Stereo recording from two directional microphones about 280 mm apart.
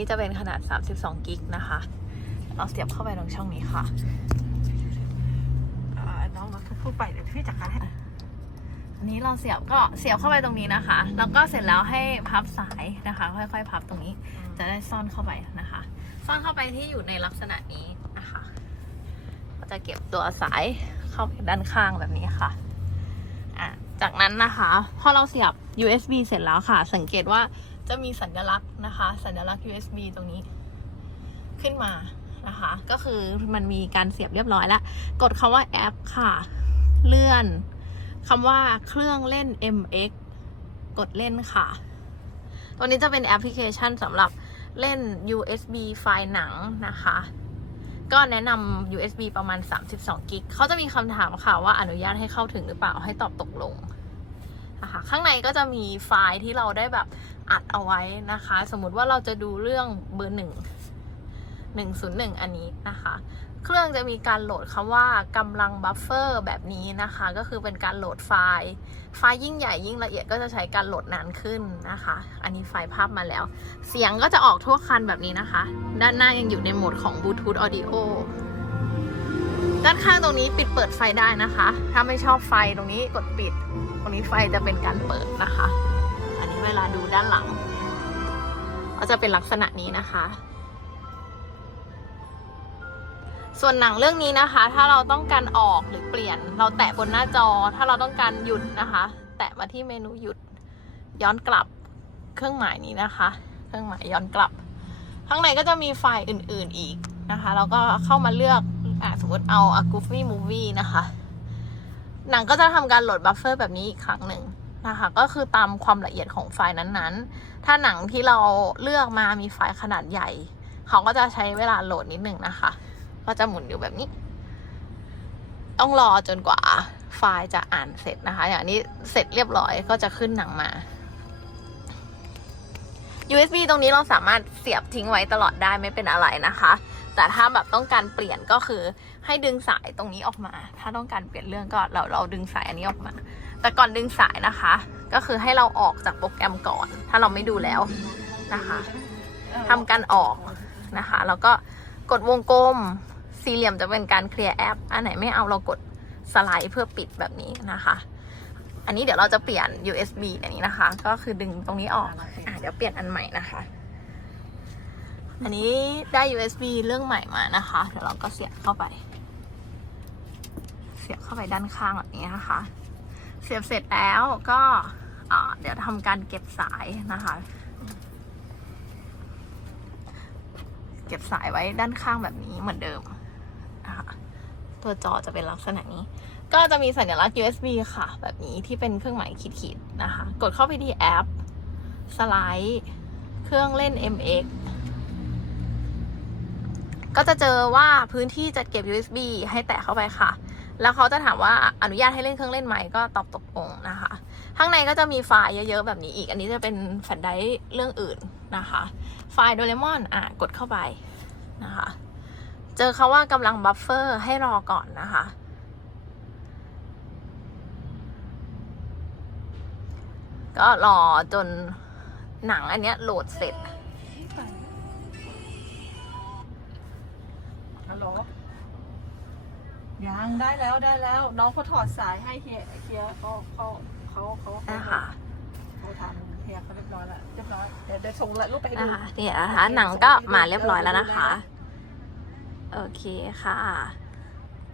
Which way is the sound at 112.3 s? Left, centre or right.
Centre.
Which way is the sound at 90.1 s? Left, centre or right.
Centre.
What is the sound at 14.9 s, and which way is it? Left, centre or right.
A woman's voice, left.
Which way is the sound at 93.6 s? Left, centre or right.
Centre.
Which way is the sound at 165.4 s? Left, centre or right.
Centre.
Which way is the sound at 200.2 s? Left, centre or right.
Centre.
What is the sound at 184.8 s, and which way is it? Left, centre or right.
A woman's voice, left.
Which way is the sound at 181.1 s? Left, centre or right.
Centre.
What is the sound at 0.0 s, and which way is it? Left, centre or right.
A woman's voice, centre.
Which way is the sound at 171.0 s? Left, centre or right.
Centre.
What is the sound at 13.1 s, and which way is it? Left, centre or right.
A woman's voice, left.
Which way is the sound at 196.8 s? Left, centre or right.
Centre.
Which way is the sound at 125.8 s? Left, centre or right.
Centre.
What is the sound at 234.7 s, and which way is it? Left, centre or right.
A woman's voice, centre.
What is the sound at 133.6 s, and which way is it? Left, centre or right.
A woman's voice, centre.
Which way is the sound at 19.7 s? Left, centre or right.
Centre.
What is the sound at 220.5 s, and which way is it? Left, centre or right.
A woman's voice, centre.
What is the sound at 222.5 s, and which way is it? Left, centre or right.
A woman's voice, centre.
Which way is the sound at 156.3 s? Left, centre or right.
Centre.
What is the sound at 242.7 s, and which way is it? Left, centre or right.
A woman's voice, centre.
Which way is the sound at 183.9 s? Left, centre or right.
Centre.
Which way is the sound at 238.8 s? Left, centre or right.
Centre.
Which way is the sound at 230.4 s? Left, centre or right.
Right.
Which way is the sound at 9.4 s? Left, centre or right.
Left.